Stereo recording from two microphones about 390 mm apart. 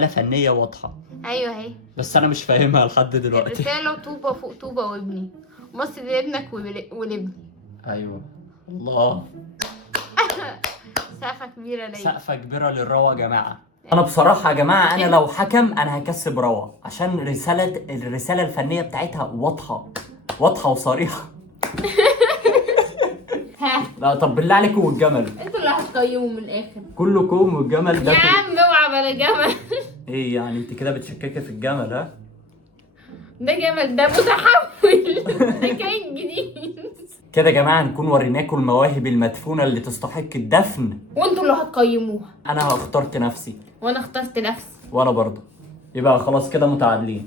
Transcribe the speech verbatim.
فنية واضحة. ايوه اهي، بس انا مش فاهمها لحد دلوقتي. الرسالة طوبة فوق طوبة وابني، مصر لابنك ولابني. ايوه الله. سقفة كبيرة ليا، سقفة كبيرة للروا يا جماعة. انا بصراحة يا جماعة انا لو حكم انا هكسب روا، عشان رسالة الرسالة الفنية بتاعتها واضحة واضحة وصريحة. لا طب بالله عليكم والجمل انتوا اللي هتقيموا من الاخر. كله كوم والجمل ده يا عم اوعى بلا جمل. ايه يعني انت كده بتشككي في الجمل؟ ها ده جمل، ده متحول، ده كائن جديد. كده يا جماعه نكون وريناكم المواهب المدفونه اللي تستحق الدفن، وانتوا اللي هتقيموها. انا اخترت نفسي وانا اخترت نفسي وانا برضه، يبقى خلاص كده متعادلين.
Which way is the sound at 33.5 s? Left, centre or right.
Centre.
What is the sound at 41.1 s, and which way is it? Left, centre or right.
A woman's voice, centre.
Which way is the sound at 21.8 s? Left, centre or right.
Centre.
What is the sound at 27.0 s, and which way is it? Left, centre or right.
A woman's voice, centre.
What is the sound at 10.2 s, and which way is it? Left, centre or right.
Clapping, centre.